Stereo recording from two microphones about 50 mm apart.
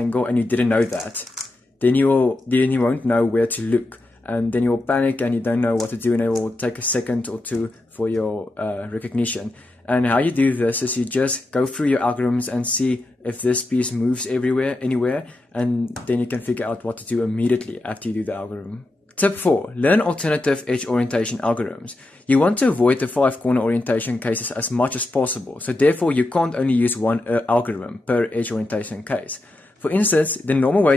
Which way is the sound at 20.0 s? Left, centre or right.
Left.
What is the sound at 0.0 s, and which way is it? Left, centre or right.
Speech, left.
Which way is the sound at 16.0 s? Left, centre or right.
Left.